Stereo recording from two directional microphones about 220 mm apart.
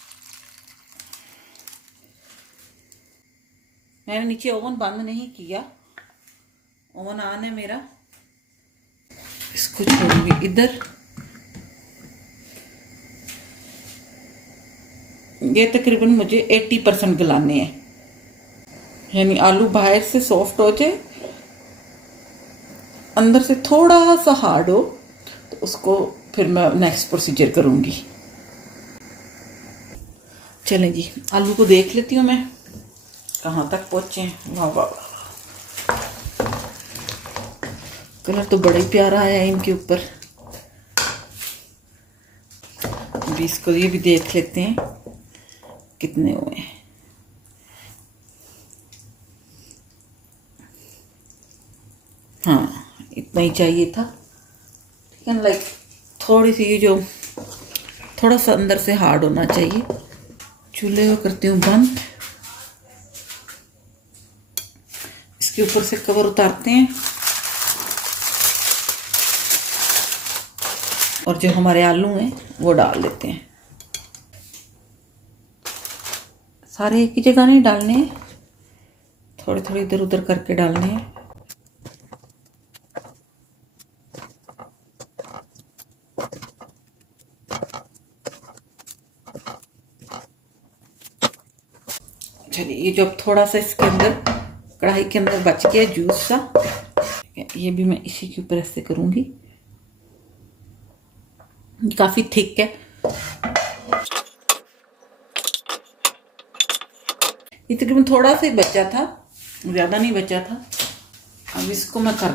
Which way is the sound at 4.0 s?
30° right (ahead or behind).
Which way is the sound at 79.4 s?
35° right (ahead or behind).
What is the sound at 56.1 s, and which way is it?
Speech, 30° right (ahead or behind).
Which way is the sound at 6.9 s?
45° right (ahead or behind).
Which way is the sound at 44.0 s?
35° right (ahead or behind).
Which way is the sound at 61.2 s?
50° right (ahead or behind).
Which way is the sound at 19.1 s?
25° right (ahead or behind).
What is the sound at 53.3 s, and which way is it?
Speech, 35° right (ahead or behind).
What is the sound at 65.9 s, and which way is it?
Speech, 35° left (ahead or behind).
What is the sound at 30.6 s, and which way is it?
Speech, 40° right (ahead or behind).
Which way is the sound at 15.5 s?
30° right (ahead or behind).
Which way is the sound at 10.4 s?
45° right (ahead or behind).